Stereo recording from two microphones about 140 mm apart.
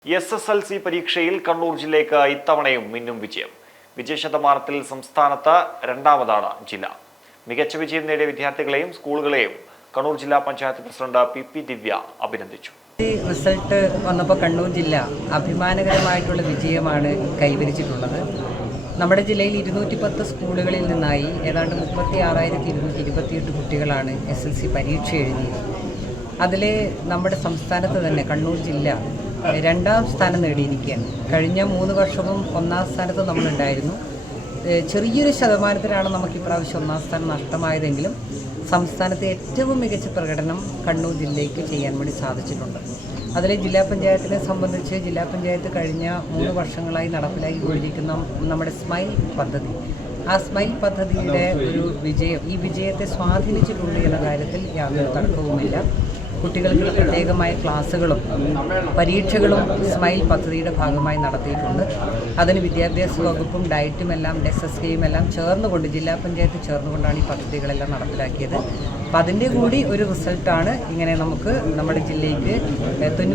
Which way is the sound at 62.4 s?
20° left (ahead or behind).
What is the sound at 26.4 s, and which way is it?
A woman's voice, 25° left (ahead or behind).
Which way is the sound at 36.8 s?
25° left (ahead or behind).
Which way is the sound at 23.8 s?
20° left (ahead or behind).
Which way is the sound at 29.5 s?
25° left (ahead or behind).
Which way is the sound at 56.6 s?
25° left (ahead or behind).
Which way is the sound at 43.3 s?
25° left (ahead or behind).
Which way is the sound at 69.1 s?
20° left (ahead or behind).